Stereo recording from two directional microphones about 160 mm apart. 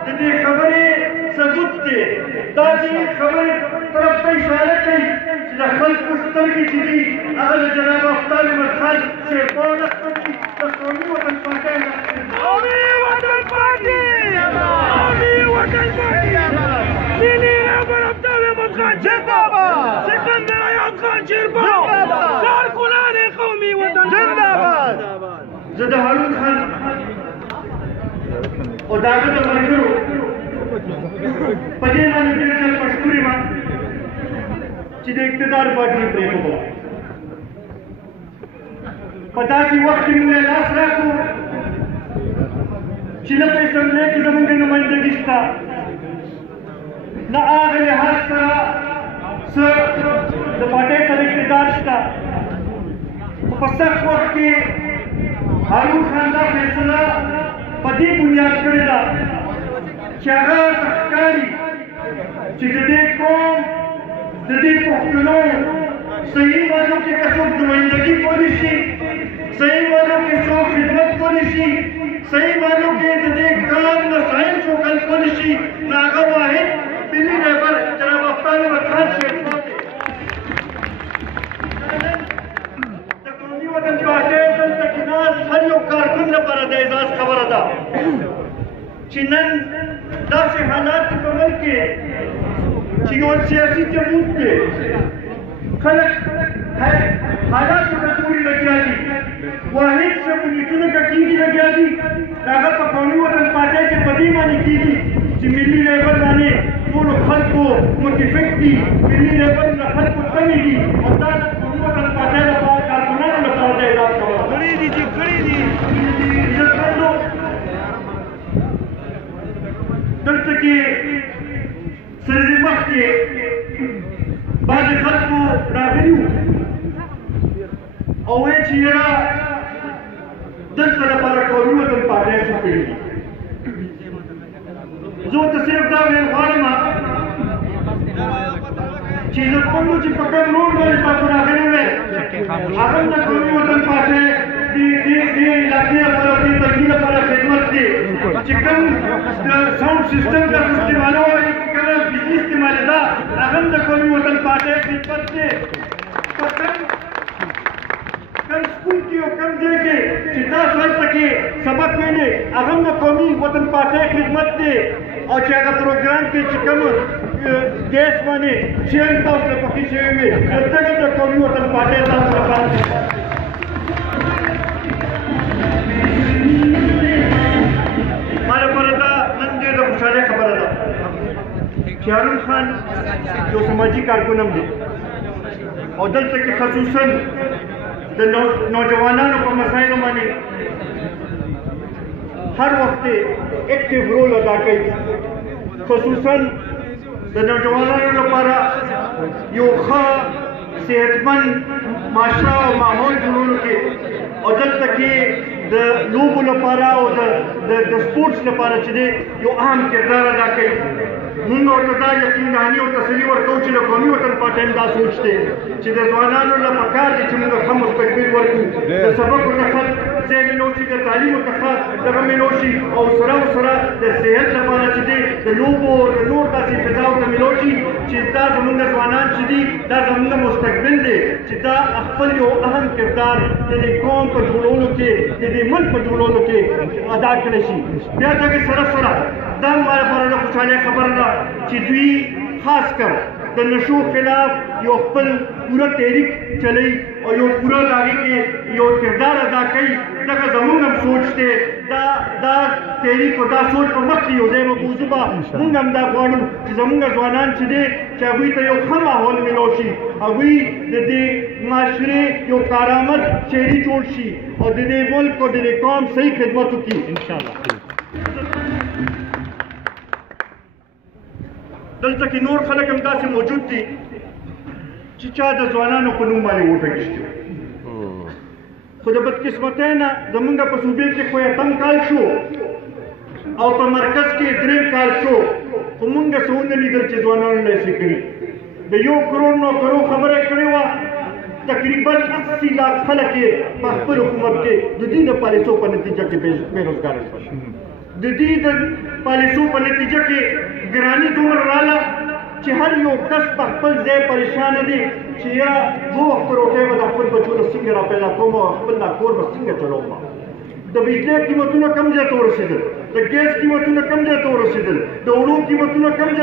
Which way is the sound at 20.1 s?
25° right (ahead or behind).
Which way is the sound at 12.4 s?
20° right (ahead or behind).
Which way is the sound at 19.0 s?
15° right (ahead or behind).